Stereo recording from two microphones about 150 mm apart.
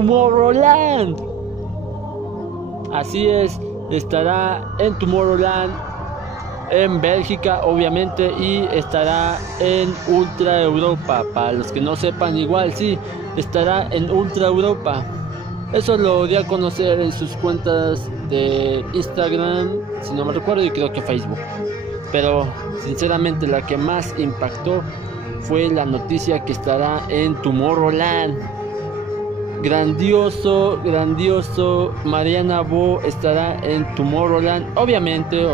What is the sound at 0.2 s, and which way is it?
Speech, 55° right (ahead or behind).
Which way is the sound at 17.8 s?
35° right (ahead or behind).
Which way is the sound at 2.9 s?
45° right (ahead or behind).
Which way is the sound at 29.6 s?
55° right (ahead or behind).